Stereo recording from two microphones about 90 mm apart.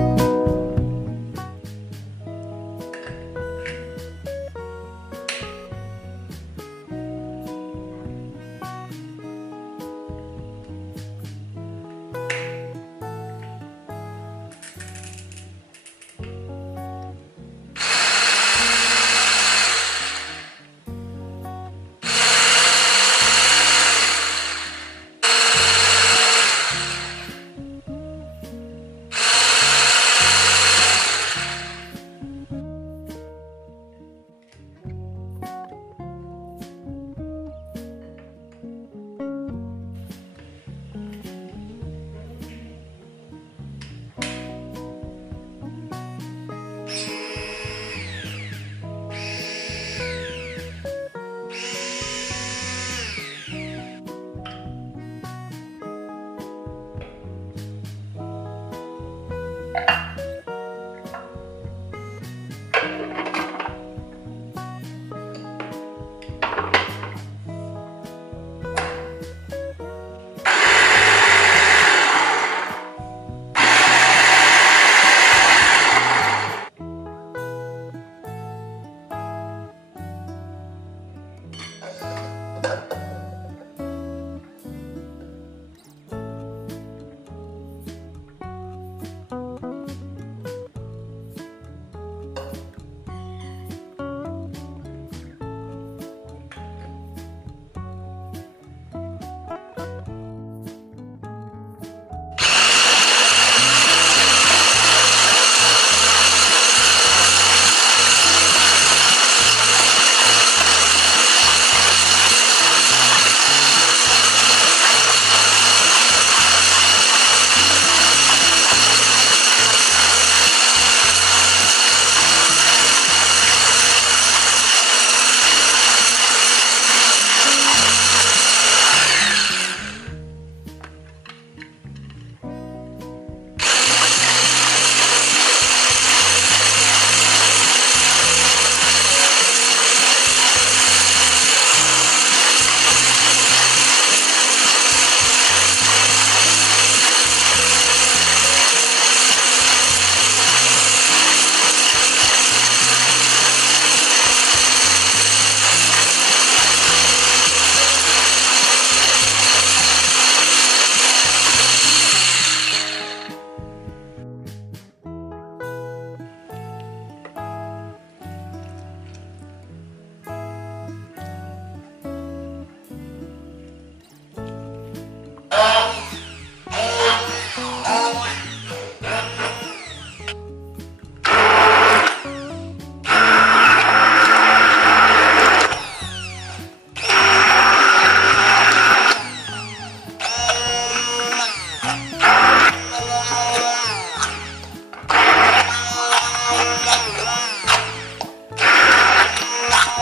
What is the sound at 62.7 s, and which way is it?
Music, 15° left (ahead or behind).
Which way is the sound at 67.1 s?
Centre (ahead or behind).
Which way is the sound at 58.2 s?
Centre (ahead or behind).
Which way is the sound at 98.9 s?
Centre (ahead or behind).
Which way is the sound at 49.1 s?
5° left (ahead or behind).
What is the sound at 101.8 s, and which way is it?
Drill, centre (ahead or behind).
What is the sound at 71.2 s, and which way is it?
Hair dryer, 10° left (ahead or behind).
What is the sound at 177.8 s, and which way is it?
Music, 5° left (ahead or behind).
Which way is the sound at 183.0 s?
5° left (ahead or behind).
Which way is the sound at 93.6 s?
Centre (ahead or behind).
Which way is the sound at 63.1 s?
5° left (ahead or behind).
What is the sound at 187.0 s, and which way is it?
Vacuum cleaner, 5° left (ahead or behind).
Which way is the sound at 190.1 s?
5° left (ahead or behind).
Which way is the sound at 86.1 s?
Centre (ahead or behind).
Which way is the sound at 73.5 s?
10° left (ahead or behind).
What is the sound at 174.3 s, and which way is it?
Music, centre (ahead or behind).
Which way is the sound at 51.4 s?
5° left (ahead or behind).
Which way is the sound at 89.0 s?
Centre (ahead or behind).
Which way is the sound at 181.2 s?
5° left (ahead or behind).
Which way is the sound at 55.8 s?
Centre (ahead or behind).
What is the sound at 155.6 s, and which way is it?
Tools, 5° left (ahead or behind).